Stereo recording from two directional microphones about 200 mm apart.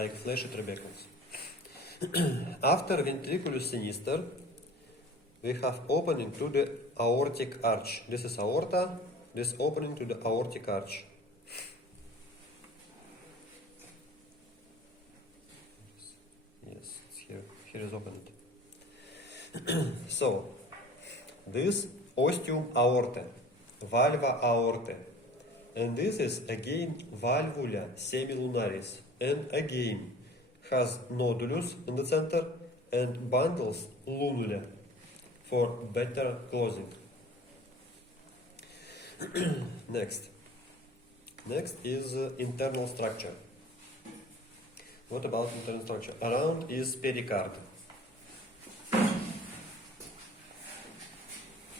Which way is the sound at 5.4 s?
55° left (ahead or behind).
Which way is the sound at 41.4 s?
55° left (ahead or behind).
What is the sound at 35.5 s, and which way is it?
A man's voice, 55° left (ahead or behind).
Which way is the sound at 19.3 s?
60° left (ahead or behind).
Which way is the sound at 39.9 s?
55° left (ahead or behind).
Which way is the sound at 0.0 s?
50° left (ahead or behind).